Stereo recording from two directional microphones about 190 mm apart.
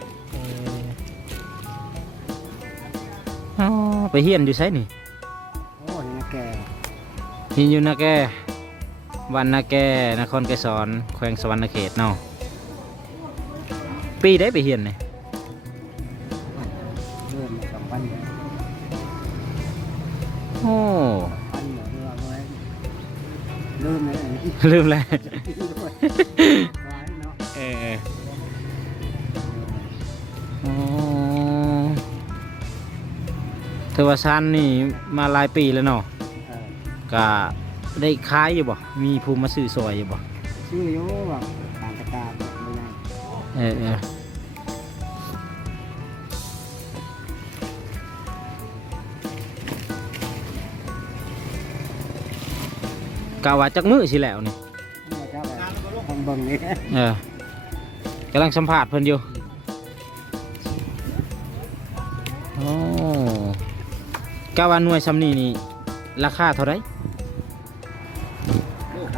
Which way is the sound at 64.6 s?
15° right (ahead or behind).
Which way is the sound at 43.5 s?
10° right (ahead or behind).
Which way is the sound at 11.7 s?
Centre (ahead or behind).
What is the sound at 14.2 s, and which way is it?
Speech, 10° right (ahead or behind).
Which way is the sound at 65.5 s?
Centre (ahead or behind).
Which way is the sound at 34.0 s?
5° right (ahead or behind).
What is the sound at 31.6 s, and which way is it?
Music, 10° right (ahead or behind).